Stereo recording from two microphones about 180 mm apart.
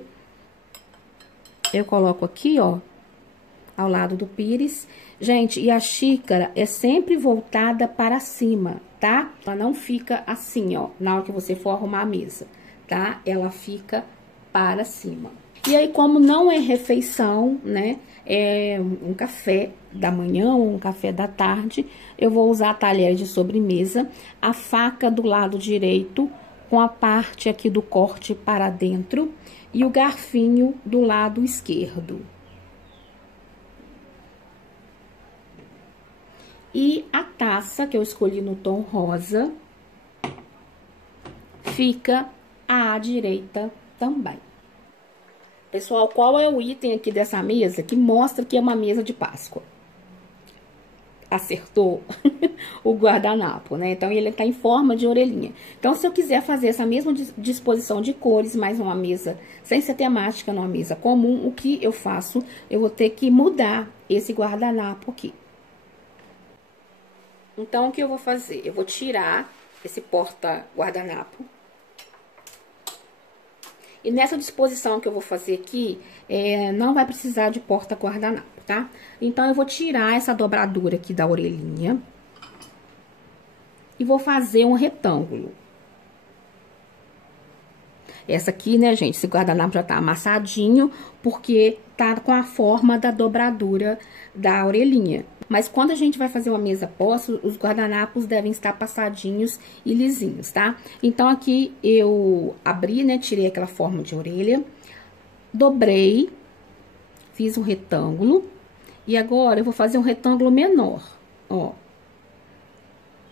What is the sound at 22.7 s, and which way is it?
A woman's voice, 40° left (ahead or behind).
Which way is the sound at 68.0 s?
50° left (ahead or behind).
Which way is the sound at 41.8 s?
55° left (ahead or behind).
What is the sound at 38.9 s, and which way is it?
Speech, 55° left (ahead or behind).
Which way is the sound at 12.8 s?
55° left (ahead or behind).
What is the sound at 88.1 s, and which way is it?
A woman's voice, 55° left (ahead or behind).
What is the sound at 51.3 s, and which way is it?
A woman's voice, 35° left (ahead or behind).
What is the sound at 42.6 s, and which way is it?
A woman's voice, 30° left (ahead or behind).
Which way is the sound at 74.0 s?
50° left (ahead or behind).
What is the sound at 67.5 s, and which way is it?
Speech, 45° left (ahead or behind).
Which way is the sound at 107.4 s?
55° left (ahead or behind).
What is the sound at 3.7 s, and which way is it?
A woman's voice, 45° left (ahead or behind).